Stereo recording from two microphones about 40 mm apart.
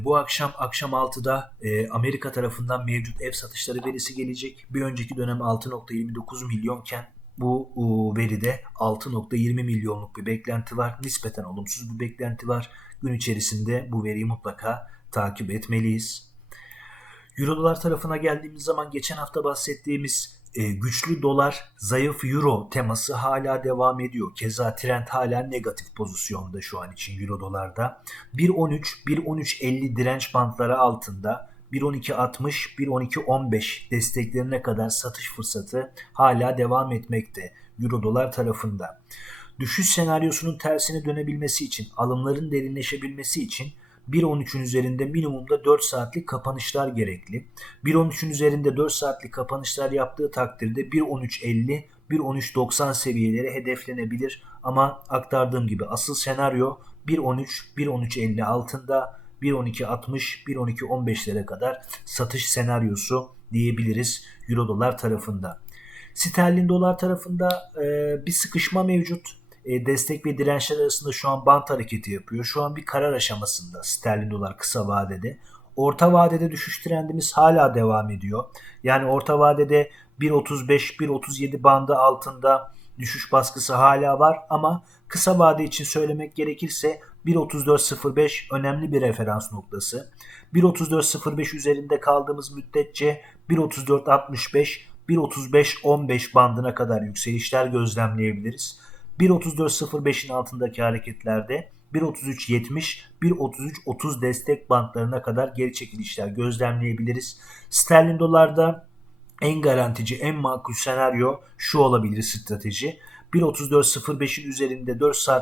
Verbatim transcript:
Bu akşam akşam altıda e, Amerika tarafından mevcut ev satışları verisi gelecek. Bir önceki dönem altı nokta yirmi dokuz milyonken bu o, veride altı nokta yirmi milyonluk bir beklenti var. Nispeten olumsuz bir beklenti var. Gün içerisinde bu veriyi mutlaka takip etmeliyiz. Euro dolar tarafına geldiğimiz zaman geçen hafta bahsettiğimiz e, güçlü dolar, zayıf euro teması hala devam ediyor. Keza trend hala negatif pozisyonda şu an için euro dolarda. bir on üç bir on üç elli direnç bantları altında, bir on iki altmış bir on iki on beş desteklerine kadar satış fırsatı hala devam etmekte euro dolar tarafında. Düşüş senaryosunun tersine dönebilmesi için, alımların derinleşebilmesi için bir on üçün üzerinde minimumda dört saatlik kapanışlar gerekli. bir on üçün üzerinde dört saatlik kapanışlar yaptığı takdirde bir on üç elli bir on üç doksan seviyeleri hedeflenebilir. Ama aktardığım gibi asıl senaryo bir on üç bir on üç elli altında, bir on iki altmış bir on iki on beşlere kadar satış senaryosu diyebiliriz euro dolar tarafında. Sterlin dolar tarafında e, bir sıkışma mevcut. E, destek ve dirençler arasında şu an bant hareketi yapıyor. Şu an bir karar aşamasında sterlin dolar kısa vadede. Orta vadede düşüş trendimiz hala devam ediyor. Yani orta vadede bir otuz beş bir otuz yedi bandı altında düşüş baskısı hala var ama kısa vade için söylemek gerekirse bir otuz dört sıfır beş önemli bir referans noktası. bir otuz dört sıfır beş üzerinde kaldığımız müddetçe bir otuz dört altmış beş bir otuz beş on beş bandına kadar yükselişler gözlemleyebiliriz. bir otuz dört sıfır beşin altındaki hareketlerde bir otuz üç yetmiş bir otuz üç otuz destek bantlarına kadar geri çekilişler gözlemleyebiliriz. Sterlin dolarda en garantici, en makul senaryo şu olabilir strateji. bir otuz dört sıfır beşin üzerinde dört saat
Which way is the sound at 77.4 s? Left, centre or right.
Centre.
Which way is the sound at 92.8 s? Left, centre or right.
Centre.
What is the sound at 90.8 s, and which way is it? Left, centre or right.
Speech, right.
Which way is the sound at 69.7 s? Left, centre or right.
Centre.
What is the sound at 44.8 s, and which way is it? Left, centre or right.
Speech, centre.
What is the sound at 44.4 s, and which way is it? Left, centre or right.
Speech, centre.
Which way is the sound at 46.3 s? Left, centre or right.
Centre.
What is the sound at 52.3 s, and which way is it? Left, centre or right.
Speech, centre.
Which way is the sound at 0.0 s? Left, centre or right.
Centre.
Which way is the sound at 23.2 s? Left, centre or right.
Centre.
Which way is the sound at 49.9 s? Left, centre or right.
Centre.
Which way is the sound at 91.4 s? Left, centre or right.
Centre.